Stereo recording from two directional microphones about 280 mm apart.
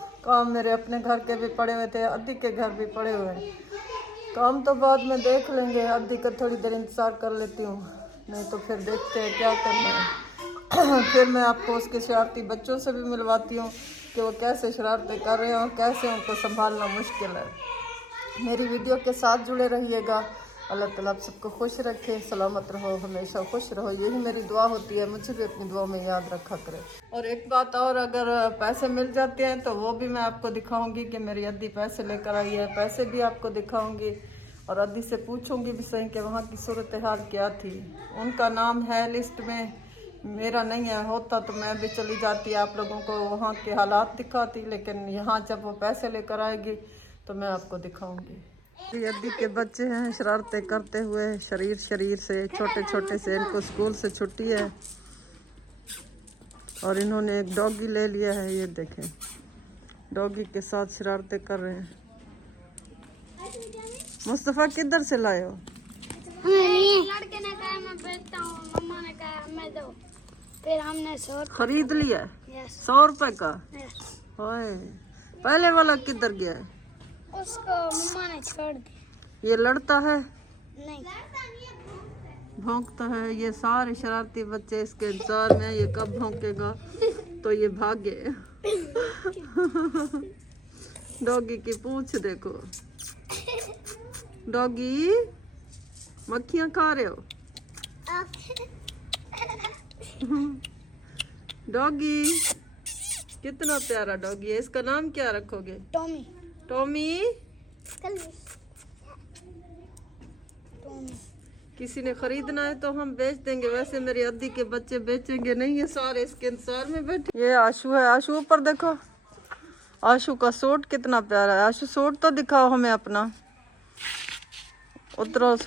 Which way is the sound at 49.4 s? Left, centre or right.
Centre.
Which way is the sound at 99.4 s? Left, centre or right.
Right.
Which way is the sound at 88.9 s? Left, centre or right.
Centre.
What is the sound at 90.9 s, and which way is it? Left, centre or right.
Speech, centre.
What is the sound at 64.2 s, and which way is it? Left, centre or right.
A woman's voice, centre.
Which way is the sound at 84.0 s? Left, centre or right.
Centre.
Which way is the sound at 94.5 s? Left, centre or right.
Centre.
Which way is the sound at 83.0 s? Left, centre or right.
Centre.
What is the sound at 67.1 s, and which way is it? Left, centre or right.
A child's voice, centre.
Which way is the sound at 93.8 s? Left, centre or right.
Centre.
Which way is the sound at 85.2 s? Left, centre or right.
Centre.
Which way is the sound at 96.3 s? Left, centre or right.
Centre.